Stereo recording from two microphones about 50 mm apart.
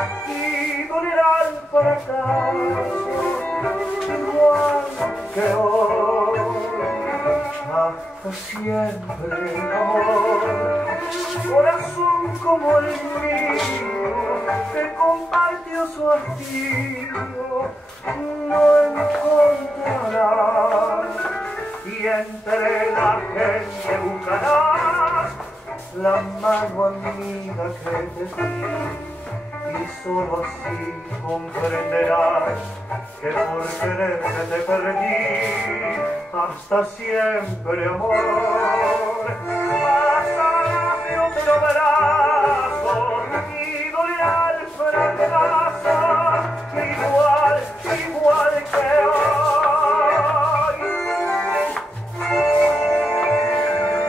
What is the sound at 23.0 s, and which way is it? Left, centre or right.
Music, centre.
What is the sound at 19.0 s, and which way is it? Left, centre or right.
Music, centre.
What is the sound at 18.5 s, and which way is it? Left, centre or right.
Music, centre.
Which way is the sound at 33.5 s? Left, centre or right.
Left.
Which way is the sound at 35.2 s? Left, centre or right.
Centre.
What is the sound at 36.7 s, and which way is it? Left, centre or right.
Speech, centre.